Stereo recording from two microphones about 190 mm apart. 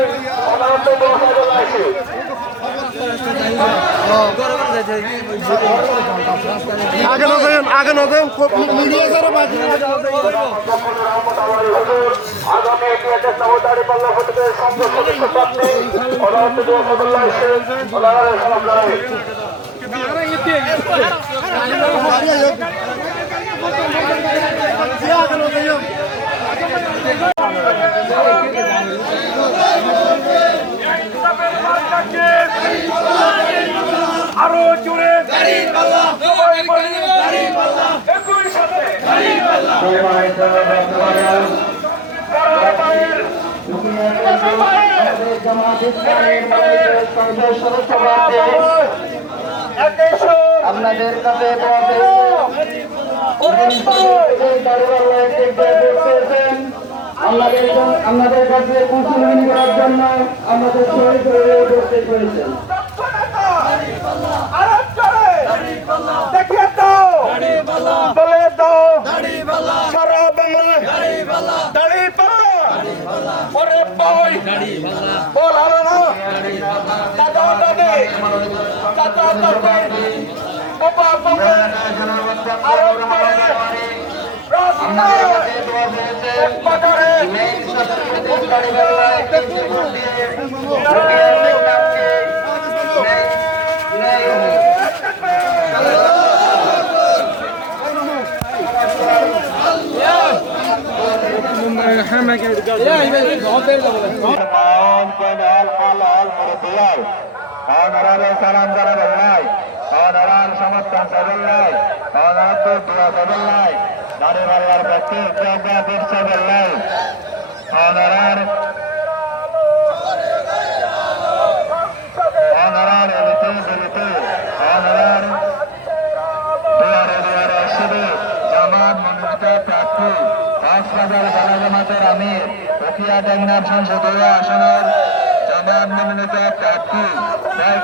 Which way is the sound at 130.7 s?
60° left (ahead or behind).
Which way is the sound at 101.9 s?
60° left (ahead or behind).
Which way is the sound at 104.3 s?
40° left (ahead or behind).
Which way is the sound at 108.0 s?
50° left (ahead or behind).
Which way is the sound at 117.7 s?
50° left (ahead or behind).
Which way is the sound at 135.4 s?
60° left (ahead or behind).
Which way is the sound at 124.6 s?
50° left (ahead or behind).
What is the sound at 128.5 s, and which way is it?
Honk, 60° left (ahead or behind).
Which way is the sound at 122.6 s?
50° left (ahead or behind).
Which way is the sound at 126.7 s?
55° left (ahead or behind).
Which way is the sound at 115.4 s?
50° left (ahead or behind).